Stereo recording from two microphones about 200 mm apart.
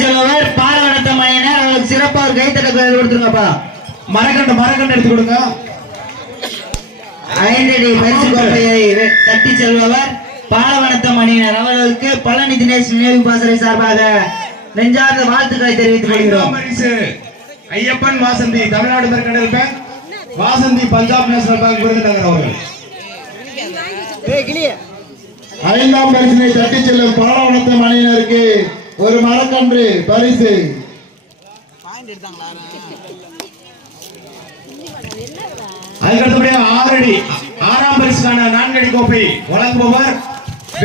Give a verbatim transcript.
பாலவனத்த மையனர் அவங்களுக்கு சிறப்பா ஒரு கைத்தட்ட கொடுத்துருங்கப்பா. மரக்கண்டை மரக்கண்டை எடுத்து கொடுங்க. ஐந்தடி பரிசு கோப்பையை தட்டி செல்பவர் பாலவனத்த மணியினர் அவர்களுக்கு பழனி தினேஷ் நினைவு பாசறை சார்பாக நெஞ்சார்ந்த வாழ்த்துக்களை தெரிவித்துக் கொள்கிறோம். Ayyappan Vasanthi Tamil Nadu mercantile bank, Vasanthi Punjab national bank Virudhunagar அவர்கள் ஐந்தாம் பரிசினை தட்டி செல்லும் பாலவனத்த மணியினருக்கு ஒரு மரக்கன்று பரிசு. அதுக்கடுத்தபடியாக ஆறடி ஆறாம் பரிசுக்கான நான்கடி கோப்பை வழங்குபவர்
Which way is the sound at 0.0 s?
40° right (ahead or behind).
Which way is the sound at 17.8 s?
55° right (ahead or behind).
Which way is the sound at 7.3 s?
50° right (ahead or behind).